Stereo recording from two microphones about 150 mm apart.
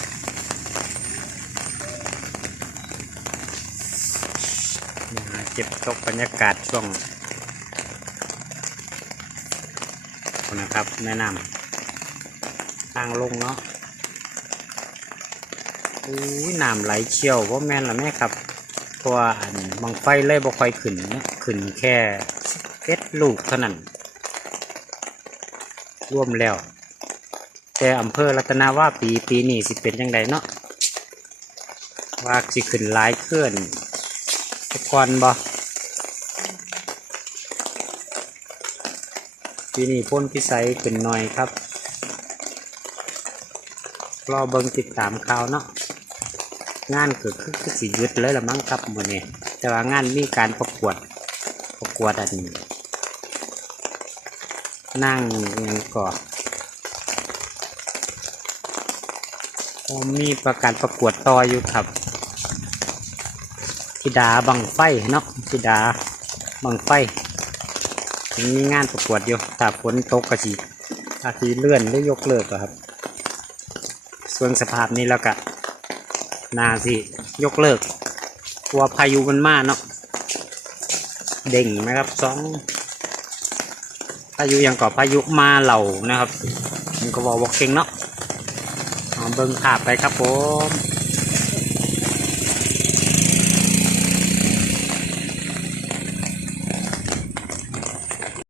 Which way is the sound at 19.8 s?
5° right (ahead or behind).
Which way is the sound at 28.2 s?
20° left (ahead or behind).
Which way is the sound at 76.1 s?
10° left (ahead or behind).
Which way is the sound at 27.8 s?
5° left (ahead or behind).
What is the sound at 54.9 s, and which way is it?
Speech, 15° left (ahead or behind).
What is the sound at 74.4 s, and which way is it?
Speech, 5° left (ahead or behind).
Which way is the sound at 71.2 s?
10° right (ahead or behind).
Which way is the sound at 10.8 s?
Centre (ahead or behind).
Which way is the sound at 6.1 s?
5° left (ahead or behind).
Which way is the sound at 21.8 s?
15° left (ahead or behind).